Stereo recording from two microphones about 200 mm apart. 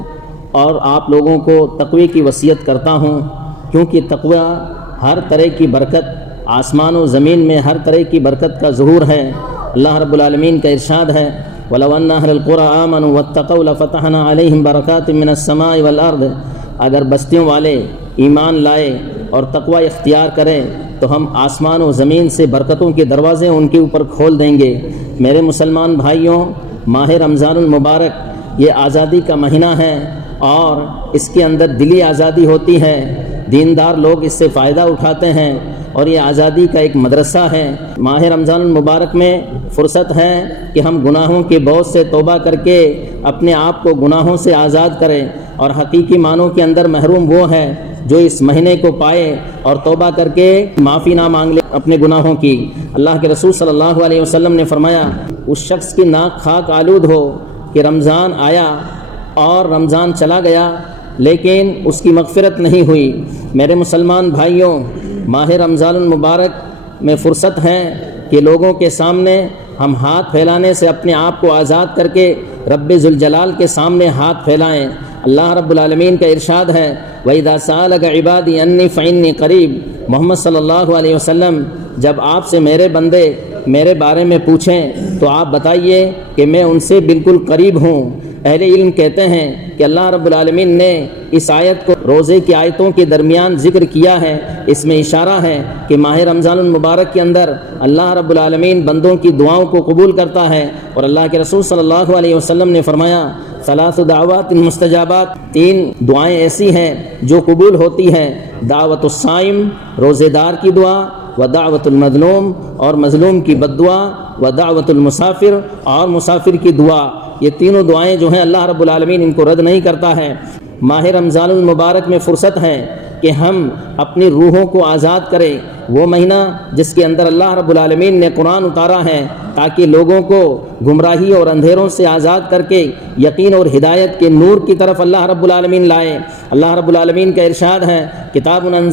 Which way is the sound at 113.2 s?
45° left (ahead or behind).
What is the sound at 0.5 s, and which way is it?
A man's voice, 35° left (ahead or behind).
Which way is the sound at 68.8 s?
35° left (ahead or behind).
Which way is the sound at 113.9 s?
35° left (ahead or behind).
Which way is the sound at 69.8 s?
35° left (ahead or behind).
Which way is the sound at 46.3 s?
35° left (ahead or behind).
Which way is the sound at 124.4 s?
45° left (ahead or behind).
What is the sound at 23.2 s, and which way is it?
A man's voice, 35° left (ahead or behind).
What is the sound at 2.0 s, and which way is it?
A man's voice, 35° left (ahead or behind).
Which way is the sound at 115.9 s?
30° left (ahead or behind).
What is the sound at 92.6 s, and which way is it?
Speech, 35° left (ahead or behind).